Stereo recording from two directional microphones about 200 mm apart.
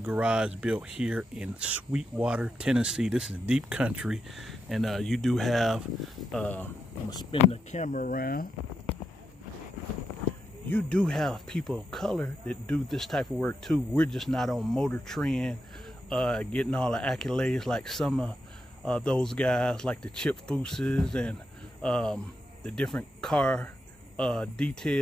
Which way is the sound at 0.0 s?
5° right (ahead or behind).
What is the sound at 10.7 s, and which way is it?
Speech, 5° left (ahead or behind).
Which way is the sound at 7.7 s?
40° left (ahead or behind).